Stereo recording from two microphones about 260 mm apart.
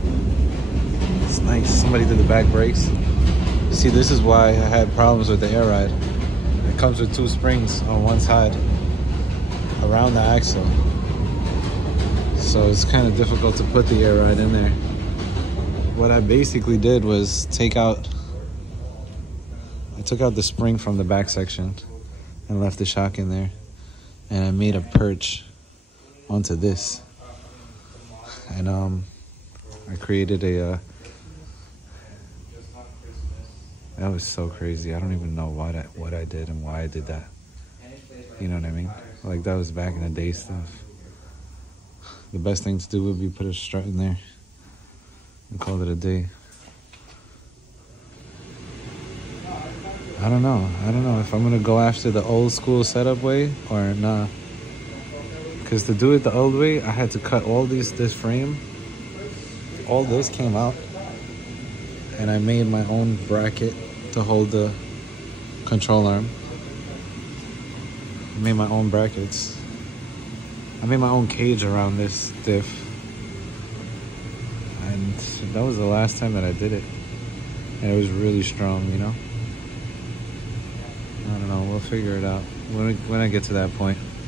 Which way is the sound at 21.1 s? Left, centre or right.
Centre.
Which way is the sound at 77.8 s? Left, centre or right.
Centre.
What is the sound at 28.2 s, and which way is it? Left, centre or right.
Speech, centre.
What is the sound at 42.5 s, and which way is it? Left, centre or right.
Speech, left.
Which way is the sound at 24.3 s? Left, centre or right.
Left.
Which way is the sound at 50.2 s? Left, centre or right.
Centre.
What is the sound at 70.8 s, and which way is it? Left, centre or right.
Speech, centre.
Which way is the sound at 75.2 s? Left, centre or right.
Centre.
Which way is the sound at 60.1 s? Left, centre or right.
Centre.